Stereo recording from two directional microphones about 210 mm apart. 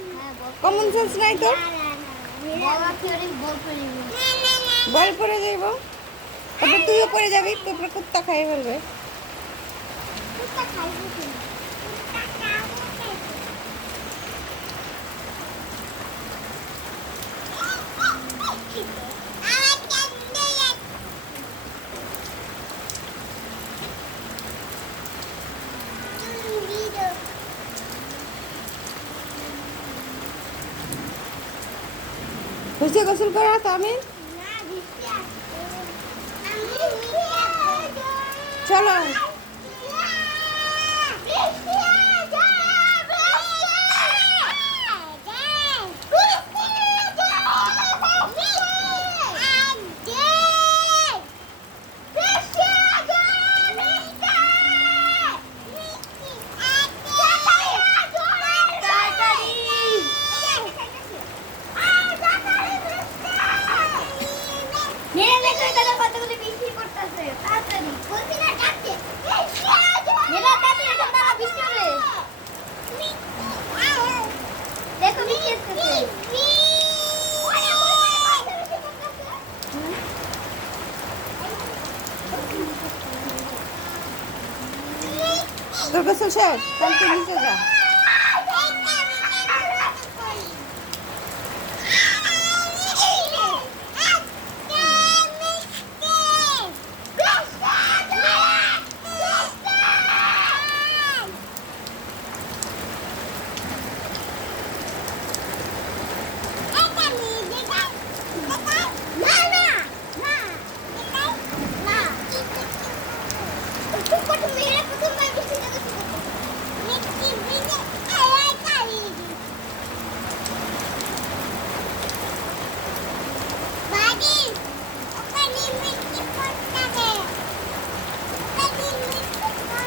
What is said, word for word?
Common sense নাই তোর? বল পড়ে যাইব, তারপর তুইও পড়ে যাবি, তারপরে কুত্তা খাই ফেলবে। হয়েছে গোসল করা তো? আমি চলো তোর গোসল শেষ, তাহলে নিচে যা।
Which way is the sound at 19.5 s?
Centre (ahead or behind).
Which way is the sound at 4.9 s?
30° left (ahead or behind).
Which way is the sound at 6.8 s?
35° left (ahead or behind).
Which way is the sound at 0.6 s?
40° left (ahead or behind).